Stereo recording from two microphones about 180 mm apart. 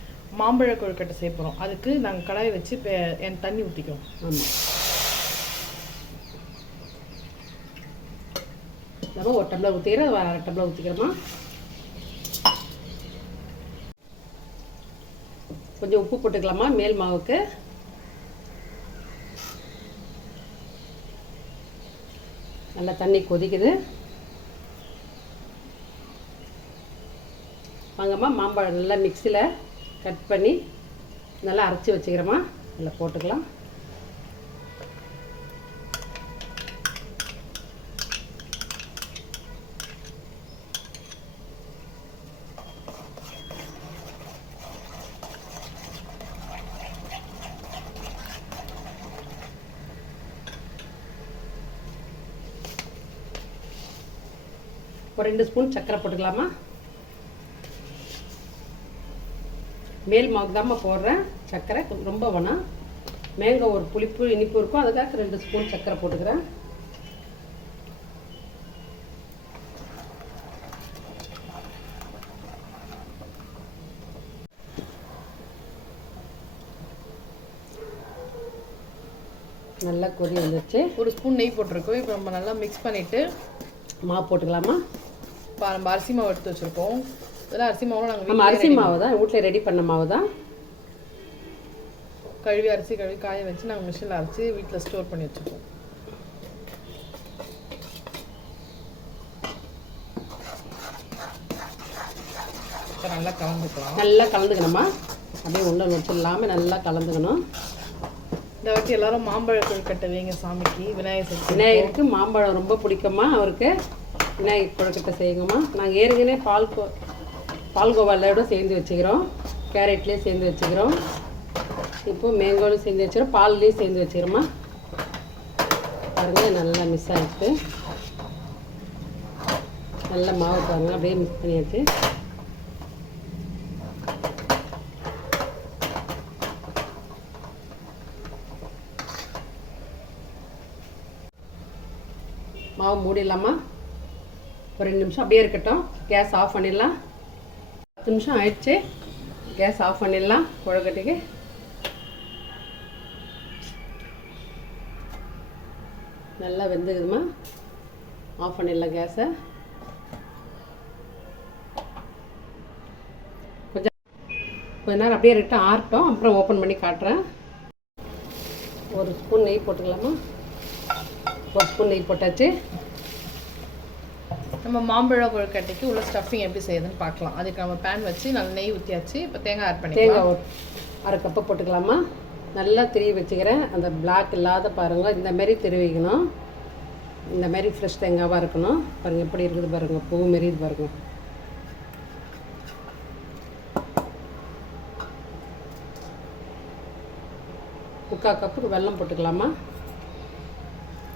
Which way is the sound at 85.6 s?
5° left (ahead or behind).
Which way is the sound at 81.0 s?
5° left (ahead or behind).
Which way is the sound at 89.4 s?
40° left (ahead or behind).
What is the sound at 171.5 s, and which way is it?
A woman's voice, 35° left (ahead or behind).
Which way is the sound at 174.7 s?
5° left (ahead or behind).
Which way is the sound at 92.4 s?
5° left (ahead or behind).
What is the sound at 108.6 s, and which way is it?
Speech, 10° left (ahead or behind).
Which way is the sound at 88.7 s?
35° left (ahead or behind).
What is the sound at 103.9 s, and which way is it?
Speech, 35° left (ahead or behind).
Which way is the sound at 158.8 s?
40° left (ahead or behind).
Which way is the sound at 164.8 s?
35° left (ahead or behind).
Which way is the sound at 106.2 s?
35° left (ahead or behind).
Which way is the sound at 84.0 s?
45° left (ahead or behind).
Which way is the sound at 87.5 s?
5° left (ahead or behind).